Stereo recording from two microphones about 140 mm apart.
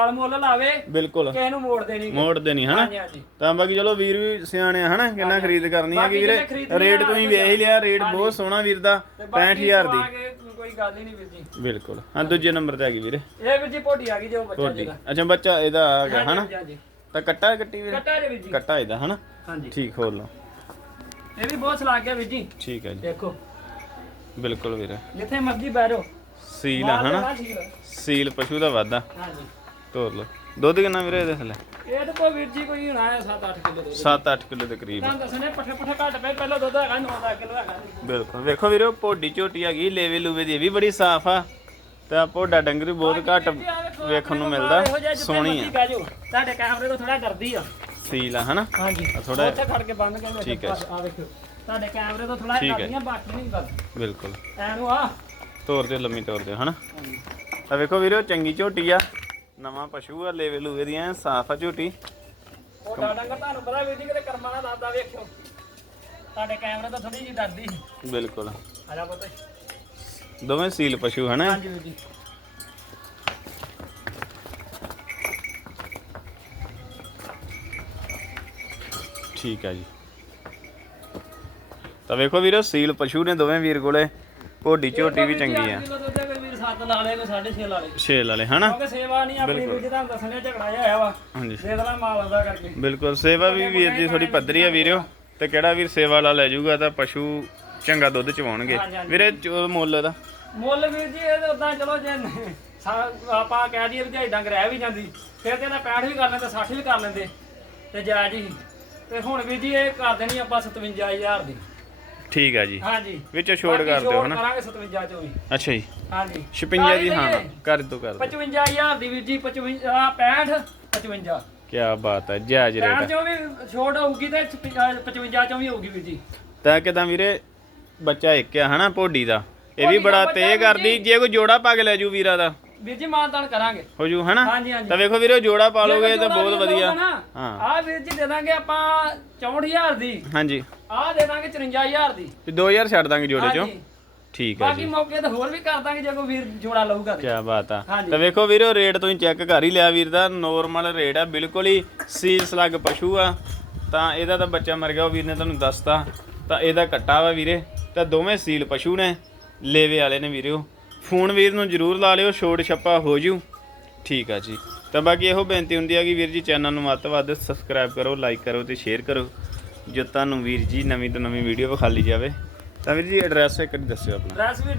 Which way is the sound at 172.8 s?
20° right (ahead or behind).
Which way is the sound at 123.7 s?
15° right (ahead or behind).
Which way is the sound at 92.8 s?
20° right (ahead or behind).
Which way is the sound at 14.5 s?
30° right (ahead or behind).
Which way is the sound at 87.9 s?
30° right (ahead or behind).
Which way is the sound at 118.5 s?
15° right (ahead or behind).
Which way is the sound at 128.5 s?
Centre (ahead or behind).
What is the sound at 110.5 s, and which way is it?
A man's voice, 5° right (ahead or behind).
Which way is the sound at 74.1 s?
25° right (ahead or behind).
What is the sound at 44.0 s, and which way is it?
Speech, centre (ahead or behind).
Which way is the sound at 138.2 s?
5° right (ahead or behind).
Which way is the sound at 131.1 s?
5° right (ahead or behind).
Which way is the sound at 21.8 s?
20° left (ahead or behind).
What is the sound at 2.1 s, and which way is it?
Speech, 40° right (ahead or behind).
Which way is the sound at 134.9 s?
Centre (ahead or behind).